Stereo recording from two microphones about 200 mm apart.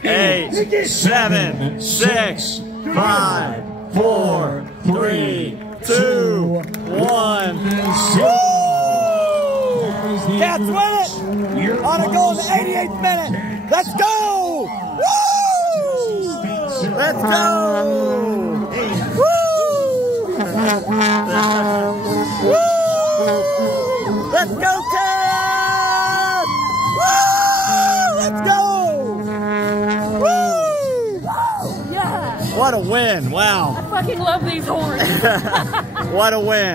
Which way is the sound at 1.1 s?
15° right (ahead or behind).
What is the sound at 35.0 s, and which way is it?
Speech, 15° right (ahead or behind).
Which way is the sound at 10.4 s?
10° right (ahead or behind).